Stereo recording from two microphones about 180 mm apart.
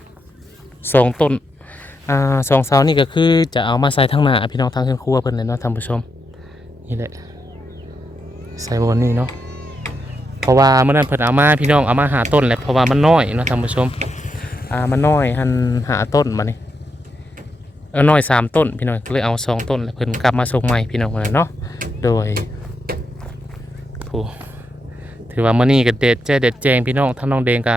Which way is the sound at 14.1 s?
45° left (ahead or behind).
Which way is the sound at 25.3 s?
5° right (ahead or behind).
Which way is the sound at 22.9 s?
55° right (ahead or behind).